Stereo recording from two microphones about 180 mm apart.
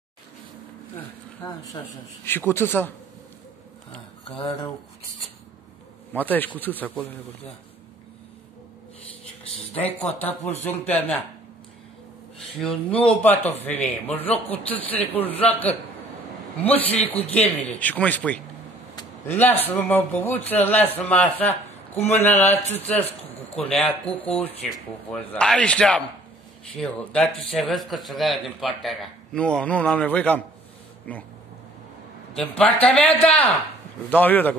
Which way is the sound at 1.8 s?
20° left (ahead or behind).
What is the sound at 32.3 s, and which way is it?
A man's voice, 5° left (ahead or behind).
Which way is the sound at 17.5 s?
10° left (ahead or behind).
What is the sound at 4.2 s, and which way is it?
Speech, 30° left (ahead or behind).